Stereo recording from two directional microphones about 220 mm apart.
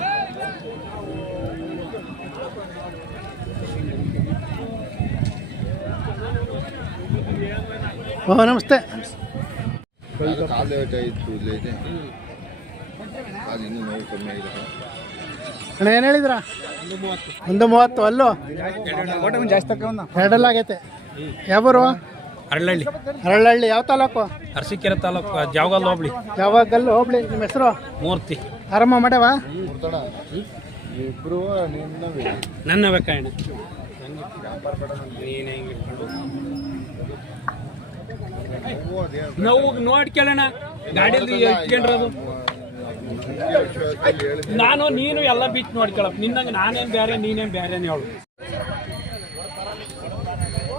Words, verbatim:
ನಮಸ್ತೆ. ಕಾಲು ಆಯ್ತು ಇಲ್ಲೈತೆ ಕಾಲು ಇನ್ನೂ ನೋವು ಕಮ್ಮಿ ಆಗಿದೆ ಅಣ್ಣ. ಏನು ಹೇಳಿದ್ರ? ಒಂದು ಮೂವತ್ತು. ಅಲ್ಲೂ ಜಾಸ್ತಿ ಎರಡಲ್ಲ ಆಗೈತೆ. ಯಾವರು? ಅರಳಹಳ್ಳಿ. ಅರಳಹಳ್ಳಿ ಯಾವ ತಾಲೂಕು? ಅರಸೀಕೆರೆ ತಾಲೂಕು, ಜಾವಗಲ್ಲು ಹೋಬಳಿ. ಜಾವಗಲ್ಲು ಹೋಬಳಿ. ನಿಮ್ಮ ಹೆಸರು? ಮೂರ್ತಿ. ಆರಾಮ ಮಾಡ್ಯಾವ ಇಬ್ರು? ನನ್ನ ಬೇಕಾಯಣ್ಣ ನೀನು ಹೆಂಗೆ ನಾವು ನೋಡ್ಕೊಳ್ಳೋಣ ಗಾಡಿಯಲ್ಲಿ ಇಟ್ಕೊಂಡ್ರದು. ನಾನು ನೀನು ಎಲ್ಲ ಬಿಟ್ಟು ನೋಡ್ಕೊಳಪ್ಪ. ನಿನ್ನಂಗೆ ನಾನೇನು ಬೇರೆ ನೀನೇನು ಬೇರೆನೇ ಹೇಳು.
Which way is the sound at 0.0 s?
30° right (ahead or behind).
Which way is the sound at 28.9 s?
15° left (ahead or behind).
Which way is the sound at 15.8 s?
10° right (ahead or behind).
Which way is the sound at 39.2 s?
55° left (ahead or behind).